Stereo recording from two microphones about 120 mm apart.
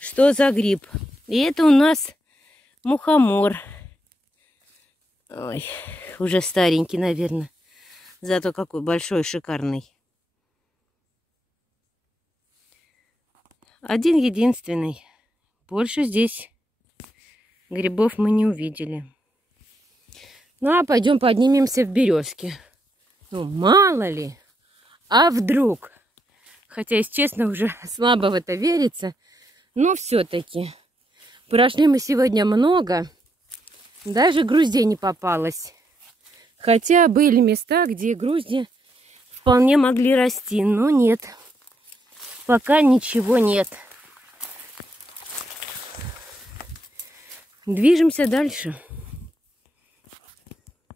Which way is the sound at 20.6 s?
15° right (ahead or behind).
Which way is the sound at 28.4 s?
25° right (ahead or behind).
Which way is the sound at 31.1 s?
35° right (ahead or behind).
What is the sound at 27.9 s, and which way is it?
Speech, 40° right (ahead or behind).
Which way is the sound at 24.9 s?
35° right (ahead or behind).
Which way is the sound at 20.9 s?
45° right (ahead or behind).